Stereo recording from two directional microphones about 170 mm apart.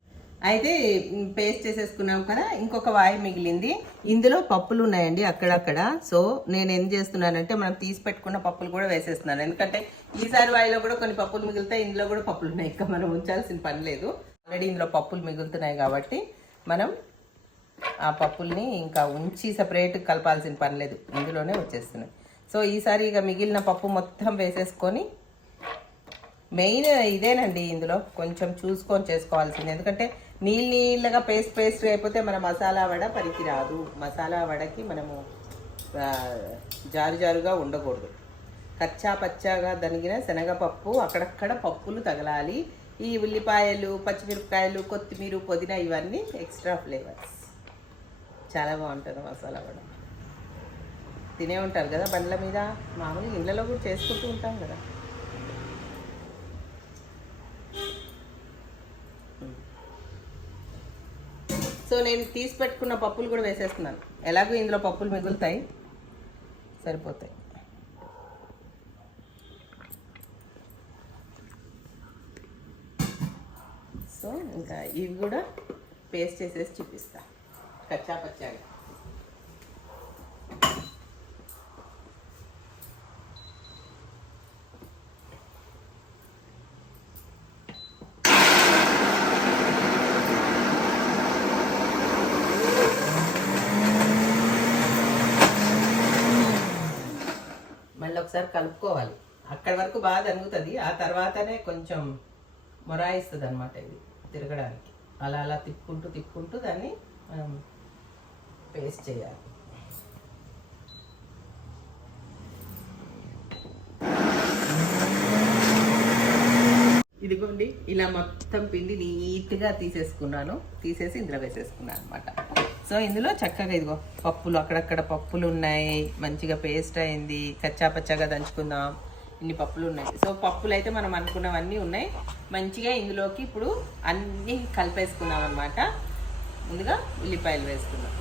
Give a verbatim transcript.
అయితే పేస్ట్ చేసేసుకున్నాం కదా, ఇంకొక వాయి మిగిలింది. ఇందులో పప్పులు ఉన్నాయండి అక్కడక్కడ. సో నేను ఏం చేస్తున్నానంటే మనం తీసి పెట్టుకున్న పప్పులు కూడా వేసేస్తున్నాను. ఎందుకంటే ఈసారి వాయిలో కూడా కొన్ని పప్పులు మిగులుతాయి, ఇందులో కూడా పప్పులు ఉన్నాయి, ఇంకా మనం ఉంచాల్సిన పని లేదు. ఆల్రెడీ ఇందులో పప్పులు మిగులుతున్నాయి కాబట్టి మనం ఆ పప్పుల్ని ఇంకా ఉంచి సపరేట్ కలపాల్సిన పని లేదు, ఇందులోనే వచ్చేస్తున్నాయి. సో ఈసారి ఇక మిగిలిన పప్పు మొత్తం వేసేసుకొని, మెయిన్ ఇదేనండి ఇందులో కొంచెం చూసుకొని చేసుకోవాల్సింది. ఎందుకంటే నీళ్ళు నీళ్ళగా పేస్ట్ పేస్ట్ అయిపోతే మన మసాలా వడ పనికి రాదు. మసాలా వడకి మనము జారు జారుగా ఉండకూడదు. కచ్చా పచ్చాగా దనిగిన శనగపప్పు, అక్కడక్కడ పప్పులు తగలాలి. ఈ ఉల్లిపాయలు, పచ్చిమిరపకాయలు, కొత్తిమీర, పుదీనా ఇవన్నీ ఎక్స్ట్రా ఫ్లేవర్స్. చాలా బాగుంటుంది మసాలా వడ. తినే ఉంటారు కదా బండ్ల మీద, మామూలుగా ఇళ్ళలో కూడా చేసుకుంటూ ఉంటాం కదా. సో నేను తీసి పెట్టుకున్న పప్పులు కూడా వేసేస్తున్నాను. ఎలాగో ఇందులో పప్పులు మిగులుతాయి, సరిపోతాయి. సో ఇంకా ఇవి కూడా పేస్ట్ చేసేసి చూపిస్తా కచ్చా పచ్చాగా. ఒకసారి కలుపుకోవాలి. అక్కడి వరకు బాగా తరుగుతుంది, ఆ తర్వాతనే కొంచెం మొరాయిస్తుంది అనమాట ఇది తిరగడానికి. అలా అలా తిప్పుకుంటూ తిప్పుకుంటూ దాన్ని మనం పేస్ట్ చేయాలి. ఇదిగోండి ఇలా మొత్తం పిండి నీట్గా తీసేసుకున్నాను. తీసేసి ఇందులో వేసేసుకున్నాను అనమాట. సో ఇందులో చక్కగా ఇదిగో పప్పులు, అక్కడక్కడ పప్పులు ఉన్నాయి, మంచిగా పేస్ట్ అయింది. కచ్చా పచ్చాగా దంచుకుందాం, ఇన్ని పప్పులు ఉన్నాయి. సో పప్పులు అయితే మనం అనుకున్నవన్నీ ఉన్నాయి. మంచిగా ఇందులోకి ఇప్పుడు అన్నీ కలిపేసుకుందాం అనమాట. ముందుగా ఉల్లిపాయలు వేసుకుందాం.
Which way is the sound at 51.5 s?
5° left (ahead or behind).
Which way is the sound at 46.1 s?
5° left (ahead or behind).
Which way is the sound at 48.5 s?
Centre (ahead or behind).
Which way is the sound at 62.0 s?
5° left (ahead or behind).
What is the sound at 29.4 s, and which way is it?
A woman's voice, 5° left (ahead or behind).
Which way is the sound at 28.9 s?
25° left (ahead or behind).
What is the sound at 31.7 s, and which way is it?
A woman's voice, 5° left (ahead or behind).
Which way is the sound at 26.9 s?
20° left (ahead or behind).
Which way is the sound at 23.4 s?
5° left (ahead or behind).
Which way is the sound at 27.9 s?
5° left (ahead or behind).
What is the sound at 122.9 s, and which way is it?
A woman's voice, 10° left (ahead or behind).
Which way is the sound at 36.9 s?
Centre (ahead or behind).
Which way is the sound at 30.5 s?
25° left (ahead or behind).